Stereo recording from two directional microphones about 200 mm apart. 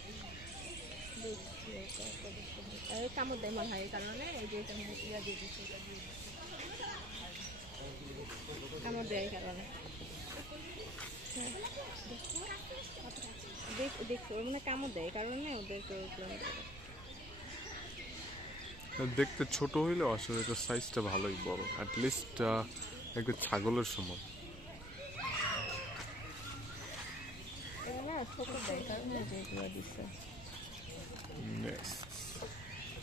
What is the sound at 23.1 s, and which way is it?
Speech, 10° left (ahead or behind).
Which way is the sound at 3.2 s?
50° right (ahead or behind).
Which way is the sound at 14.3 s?
35° right (ahead or behind).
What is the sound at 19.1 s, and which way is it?
Speech, 5° left (ahead or behind).